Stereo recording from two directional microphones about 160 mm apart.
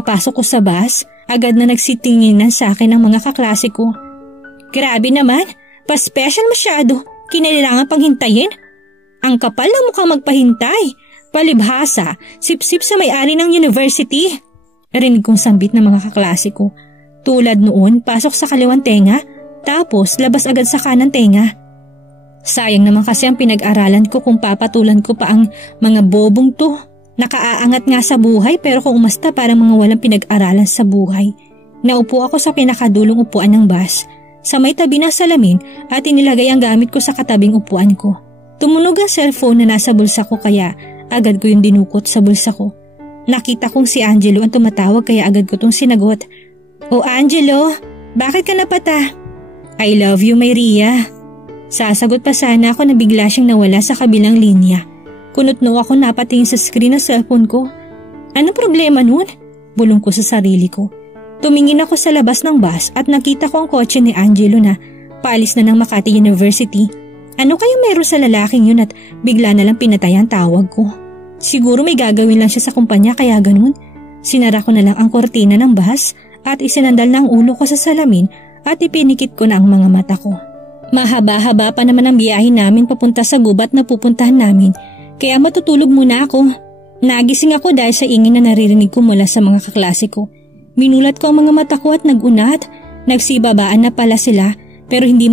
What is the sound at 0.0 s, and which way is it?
Speech, 45° left (ahead or behind).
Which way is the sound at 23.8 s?
45° left (ahead or behind).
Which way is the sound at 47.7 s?
45° left (ahead or behind).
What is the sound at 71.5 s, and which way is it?
A woman's voice, 45° left (ahead or behind).